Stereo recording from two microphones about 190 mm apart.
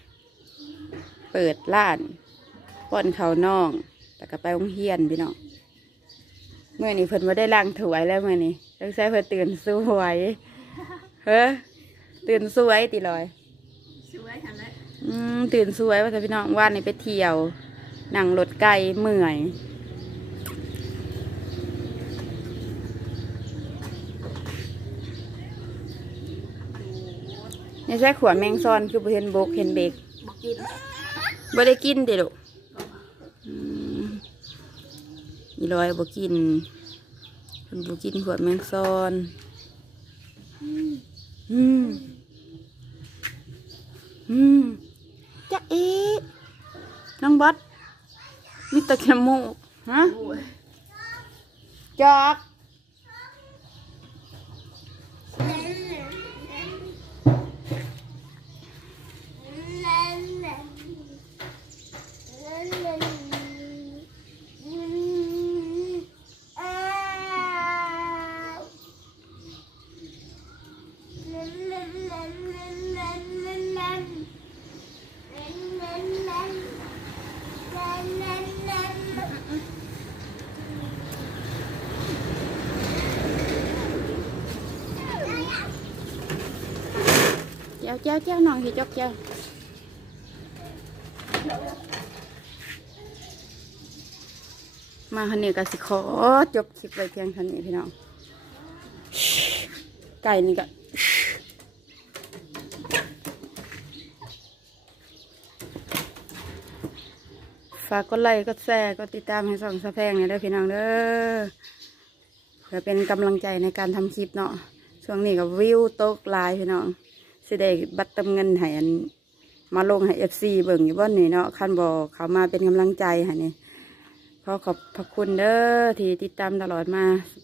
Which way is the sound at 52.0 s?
15° right (ahead or behind).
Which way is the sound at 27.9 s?
10° right (ahead or behind).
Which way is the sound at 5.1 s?
15° right (ahead or behind).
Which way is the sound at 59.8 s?
50° right (ahead or behind).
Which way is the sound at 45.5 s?
Centre (ahead or behind).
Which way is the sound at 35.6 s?
Centre (ahead or behind).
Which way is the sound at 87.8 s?
25° right (ahead or behind).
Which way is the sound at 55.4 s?
60° right (ahead or behind).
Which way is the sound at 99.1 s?
30° right (ahead or behind).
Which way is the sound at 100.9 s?
45° right (ahead or behind).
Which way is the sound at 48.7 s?
Centre (ahead or behind).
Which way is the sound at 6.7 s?
15° right (ahead or behind).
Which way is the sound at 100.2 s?
30° right (ahead or behind).